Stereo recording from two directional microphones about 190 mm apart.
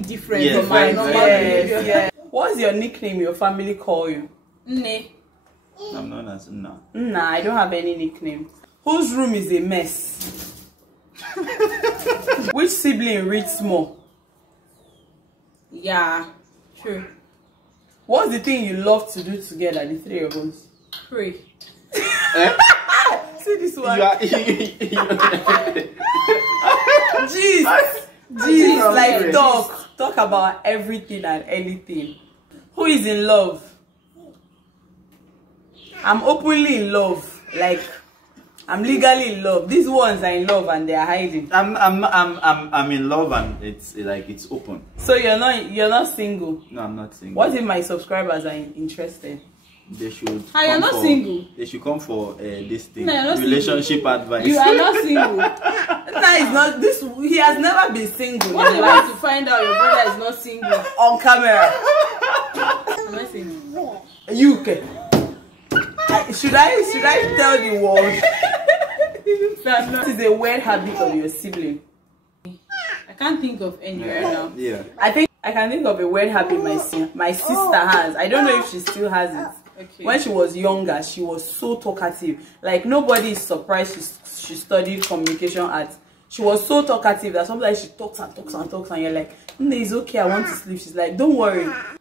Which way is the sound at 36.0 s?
15° right (ahead or behind).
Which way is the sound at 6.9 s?
15° right (ahead or behind).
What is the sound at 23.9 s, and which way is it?
Speech, 5° left (ahead or behind).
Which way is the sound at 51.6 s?
5° left (ahead or behind).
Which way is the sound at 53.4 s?
5° left (ahead or behind).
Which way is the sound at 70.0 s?
10° right (ahead or behind).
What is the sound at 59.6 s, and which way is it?
A man's voice, 5° left (ahead or behind).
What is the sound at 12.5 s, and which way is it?
A woman's voice, 15° right (ahead or behind).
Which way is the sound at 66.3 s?
15° right (ahead or behind).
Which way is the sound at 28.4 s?
15° right (ahead or behind).